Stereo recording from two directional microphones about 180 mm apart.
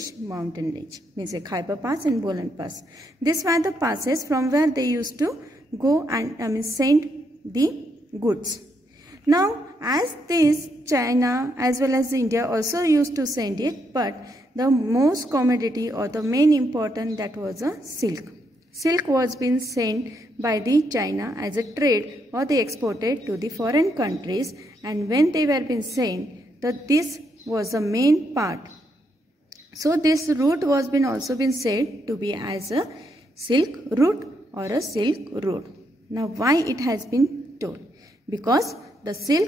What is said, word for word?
mountain range. Means a Khyber Pass and Bolan Pass. These were the passes from where they used to go and I mean send the goods. Now as this China as well as India also used to send it, but the most commodity or the main important that was a silk. Silk was being sent by the China as a trade or they exported to the foreign countries, and when they were being sent, that this was the main part. So this route was been also been said to be as a silk route or a silk road. Now why it has been told? Because the silk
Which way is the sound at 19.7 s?
20° right (ahead or behind).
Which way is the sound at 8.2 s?
20° right (ahead or behind).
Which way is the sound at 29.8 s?
20° right (ahead or behind).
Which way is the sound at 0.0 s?
20° right (ahead or behind).